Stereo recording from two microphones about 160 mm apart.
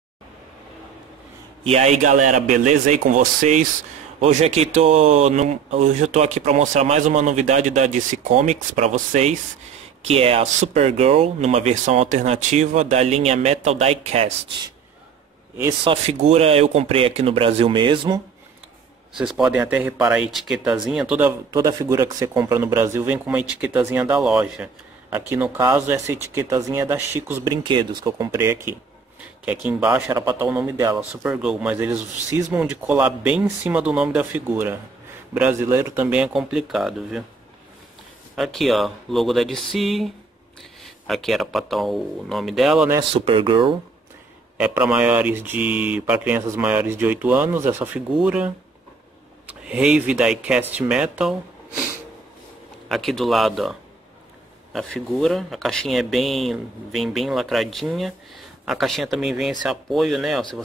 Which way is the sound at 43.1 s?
35° right (ahead or behind).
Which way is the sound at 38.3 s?
Centre (ahead or behind).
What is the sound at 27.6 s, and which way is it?
Speech, 25° right (ahead or behind).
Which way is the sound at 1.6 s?
40° right (ahead or behind).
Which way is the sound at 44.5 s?
5° right (ahead or behind).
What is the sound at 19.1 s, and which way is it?
Speech, 5° right (ahead or behind).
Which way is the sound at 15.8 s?
35° right (ahead or behind).